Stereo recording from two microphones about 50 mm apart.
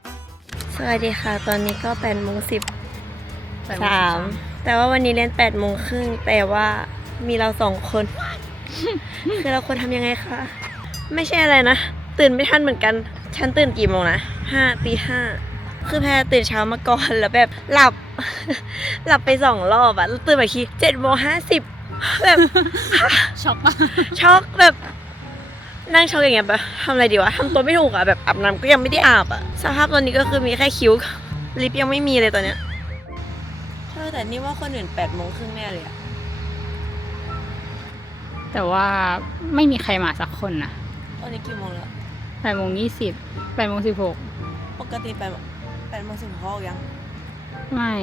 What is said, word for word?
สวัสดีค่ะตอนนี้ก็แปดโมงสิบสามแต่ว่าวันนี้เรียนแปดโมงครึ่งแต่ว่ามีเราสองคนคือเราควรทำยังไงคะไม่ใช่อะไรนะตื่นไม่ทันเหมือนกันฉันตื่นกี่โมงนะห้าตีห้าคือแพรตื่นเช้ามาก่อนแล้วแบบหลับหลับไปสองรอบอะแล้วตื่นมาทีเจ็ดโมงห้าสิบแบบช็อกปะช็อกแบบนั่งช็อกอย่างเงี้ยแบบทำอะไรดีวะทำตัวไม่ถูกอะแบบอาบน้ำก็ยังไม่ได้อาบอะสภาพตอนนี้ก็คือมีแค่คิ้วลิปยังไม่มีเลยตอนเนี้ยใช่แต่นี่ว่าคนอื่นแปดโมงครึ่งแน่เลยอะแต่ว่าไม่มีใครมาสักคนนะตอนนี้กี่โมงแล้วแปดโมงยี่สิบแปดโมงสิบหกปกติแปดแปดโมงสิบหกยังไม่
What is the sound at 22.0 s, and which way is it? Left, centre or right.
A woman's voice, centre.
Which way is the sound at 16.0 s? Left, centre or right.
Centre.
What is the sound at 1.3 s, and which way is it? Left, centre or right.
Speech, centre.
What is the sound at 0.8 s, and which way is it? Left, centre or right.
Speech, centre.